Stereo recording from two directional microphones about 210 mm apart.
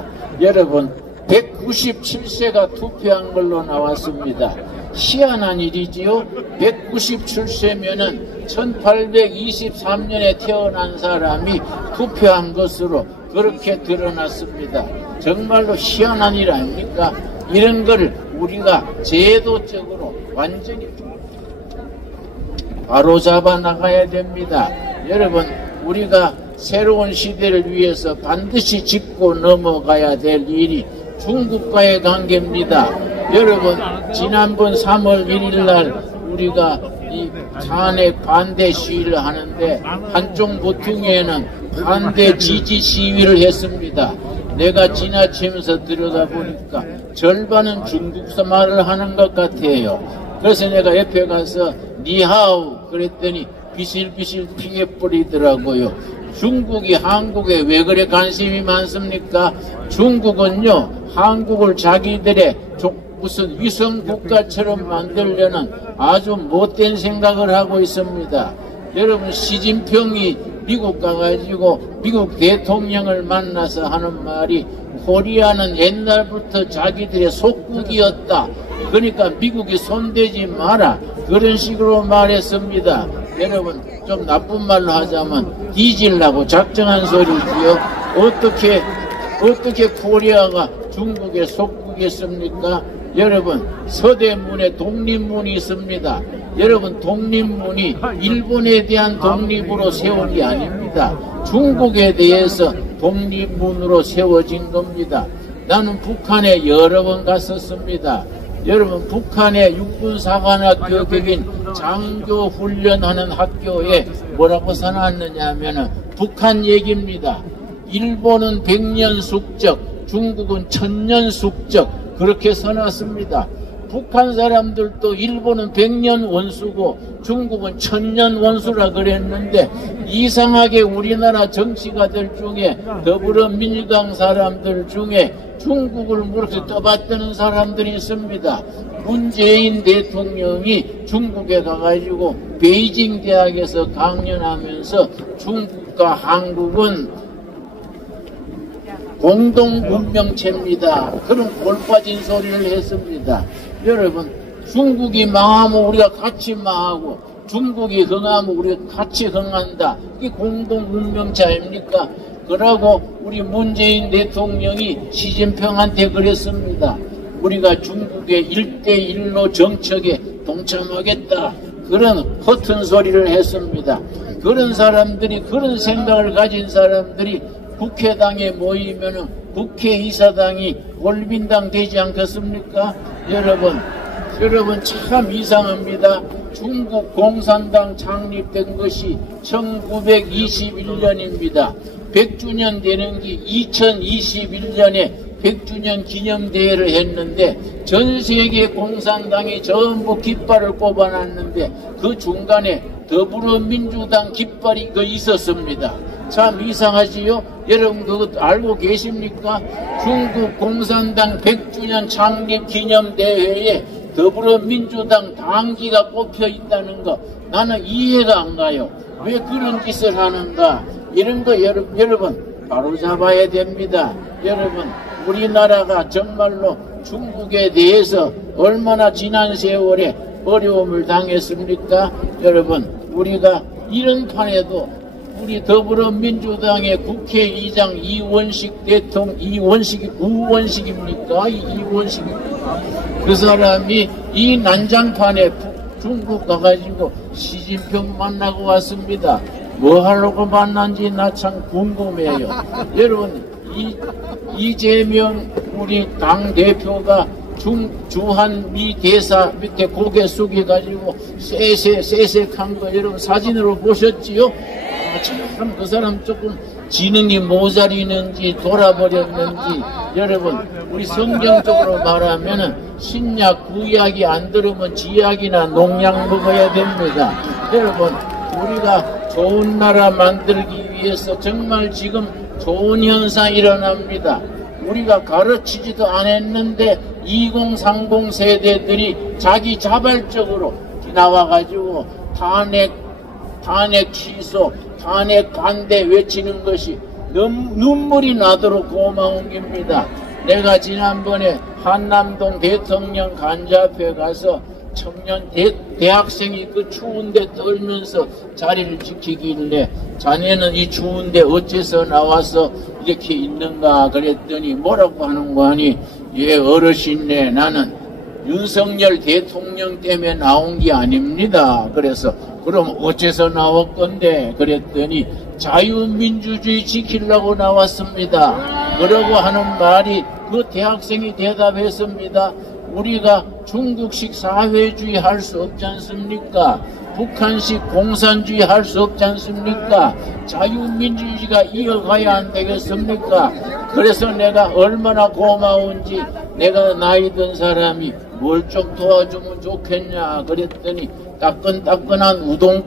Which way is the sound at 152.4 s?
15° right (ahead or behind).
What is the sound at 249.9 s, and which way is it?
A man's voice, 15° right (ahead or behind).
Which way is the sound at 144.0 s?
25° left (ahead or behind).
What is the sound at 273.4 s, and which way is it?
A man's voice, 25° left (ahead or behind).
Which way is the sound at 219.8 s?
15° right (ahead or behind).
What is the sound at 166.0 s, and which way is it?
Speech, 30° left (ahead or behind).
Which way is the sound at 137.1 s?
15° right (ahead or behind).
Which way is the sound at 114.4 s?
15° right (ahead or behind).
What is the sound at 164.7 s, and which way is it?
A woman's voice, 30° left (ahead or behind).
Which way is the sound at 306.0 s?
25° left (ahead or behind).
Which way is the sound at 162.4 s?
15° right (ahead or behind).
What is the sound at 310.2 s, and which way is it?
A man's voice, 20° right (ahead or behind).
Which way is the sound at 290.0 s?
15° right (ahead or behind).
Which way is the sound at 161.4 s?
30° left (ahead or behind).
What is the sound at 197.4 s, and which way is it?
A man's voice, 25° left (ahead or behind).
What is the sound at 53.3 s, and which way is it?
A man's voice, 30° left (ahead or behind).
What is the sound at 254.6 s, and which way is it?
A man's voice, 15° right (ahead or behind).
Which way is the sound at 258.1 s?
15° right (ahead or behind).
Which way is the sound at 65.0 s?
30° left (ahead or behind).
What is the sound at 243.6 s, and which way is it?
A man's voice, 25° left (ahead or behind).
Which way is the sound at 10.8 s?
15° right (ahead or behind).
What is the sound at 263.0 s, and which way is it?
A man's voice, 25° left (ahead or behind).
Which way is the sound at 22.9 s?
15° right (ahead or behind).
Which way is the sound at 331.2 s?
15° right (ahead or behind).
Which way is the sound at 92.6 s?
20° right (ahead or behind).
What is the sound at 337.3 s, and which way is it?
A man's voice, 15° right (ahead or behind).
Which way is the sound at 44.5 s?
15° right (ahead or behind).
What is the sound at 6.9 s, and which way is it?
A man's voice, 15° right (ahead or behind).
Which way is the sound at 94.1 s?
20° right (ahead or behind).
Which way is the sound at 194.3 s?
15° right (ahead or behind).